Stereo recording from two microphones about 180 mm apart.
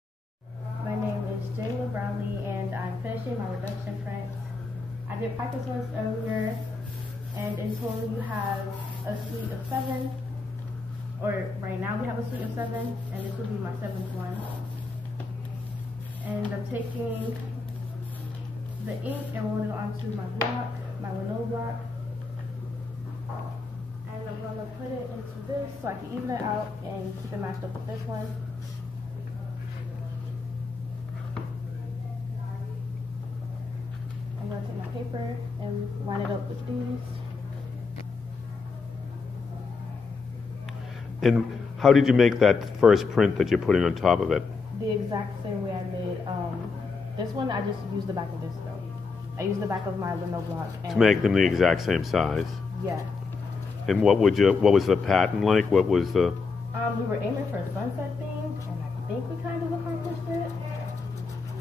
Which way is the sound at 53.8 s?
Centre (ahead or behind).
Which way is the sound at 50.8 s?
Centre (ahead or behind).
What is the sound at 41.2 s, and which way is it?
A man's voice, centre (ahead or behind).